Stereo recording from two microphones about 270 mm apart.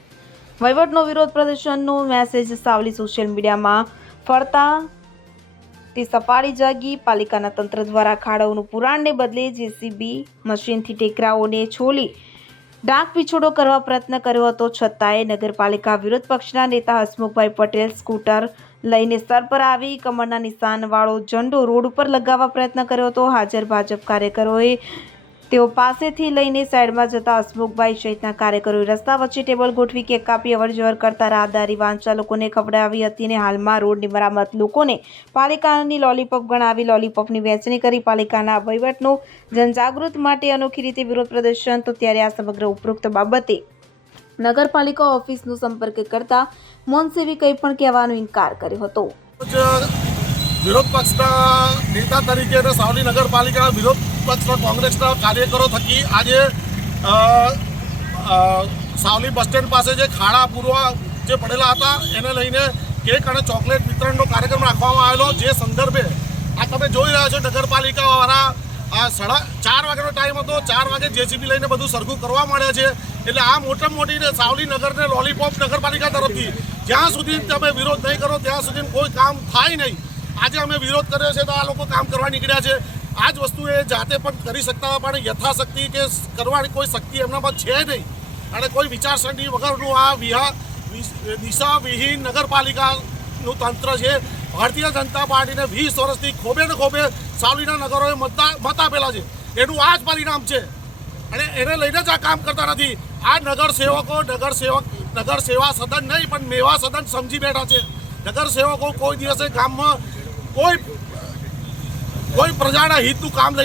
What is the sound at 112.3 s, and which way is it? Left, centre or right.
Speech, centre.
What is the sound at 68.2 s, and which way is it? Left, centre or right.
Speech, centre.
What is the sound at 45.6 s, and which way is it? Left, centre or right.
A woman's voice, centre.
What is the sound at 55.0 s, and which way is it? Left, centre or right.
Speech, centre.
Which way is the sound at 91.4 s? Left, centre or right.
Centre.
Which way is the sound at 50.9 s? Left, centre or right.
Centre.